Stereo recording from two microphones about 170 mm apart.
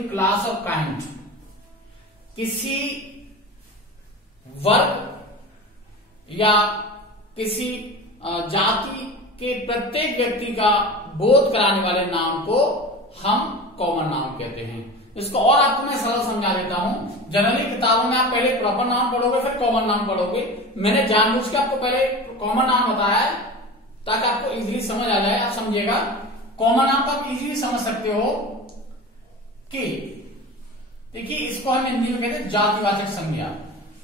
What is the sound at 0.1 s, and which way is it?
Speech, 10° left (ahead or behind).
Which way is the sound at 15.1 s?
35° left (ahead or behind).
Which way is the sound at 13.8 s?
35° left (ahead or behind).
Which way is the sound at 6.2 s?
30° left (ahead or behind).